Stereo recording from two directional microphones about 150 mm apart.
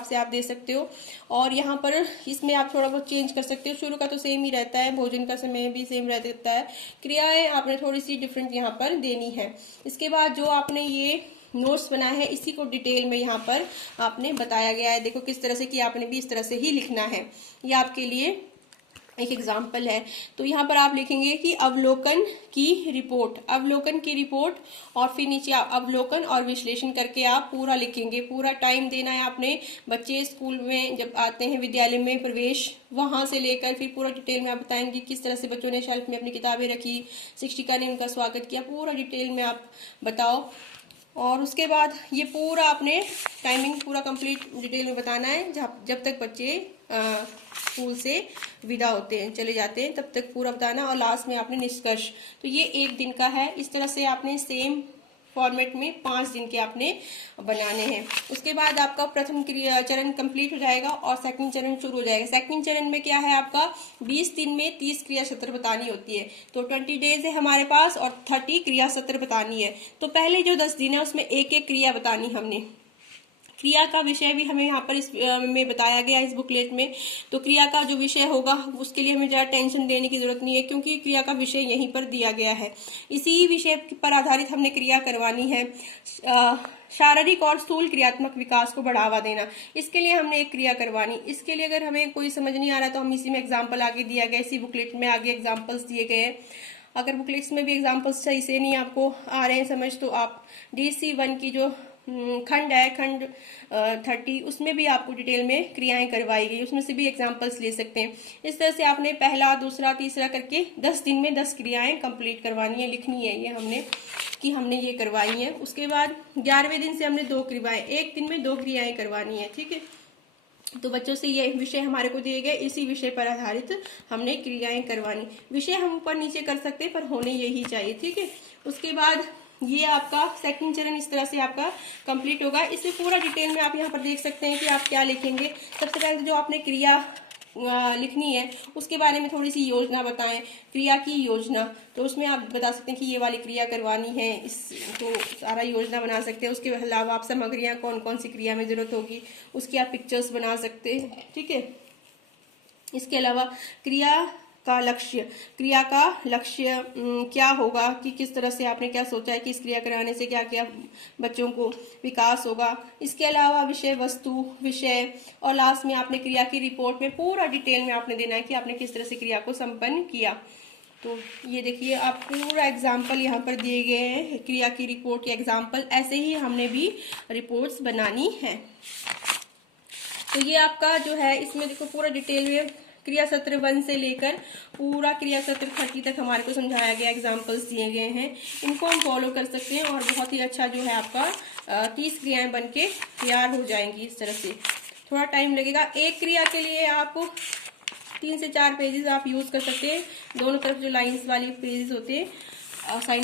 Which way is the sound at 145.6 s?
60° left (ahead or behind).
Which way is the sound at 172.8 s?
50° left (ahead or behind).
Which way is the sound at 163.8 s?
50° left (ahead or behind).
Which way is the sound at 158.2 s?
50° left (ahead or behind).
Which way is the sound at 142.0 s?
50° left (ahead or behind).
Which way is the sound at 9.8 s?
70° left (ahead or behind).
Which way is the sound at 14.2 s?
70° left (ahead or behind).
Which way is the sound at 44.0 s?
55° left (ahead or behind).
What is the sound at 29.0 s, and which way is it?
Speech, 55° left (ahead or behind).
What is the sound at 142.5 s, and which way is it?
Speech, 30° left (ahead or behind).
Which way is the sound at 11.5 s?
60° left (ahead or behind).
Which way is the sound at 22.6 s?
50° left (ahead or behind).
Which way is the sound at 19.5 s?
55° left (ahead or behind).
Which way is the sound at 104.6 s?
40° left (ahead or behind).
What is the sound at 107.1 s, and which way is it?
A woman's voice, 55° left (ahead or behind).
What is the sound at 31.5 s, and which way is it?
A woman's voice, 55° left (ahead or behind).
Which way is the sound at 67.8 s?
45° left (ahead or behind).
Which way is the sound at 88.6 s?
50° left (ahead or behind).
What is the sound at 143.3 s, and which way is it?
A woman's voice, 55° left (ahead or behind).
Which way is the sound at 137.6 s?
15° left (ahead or behind).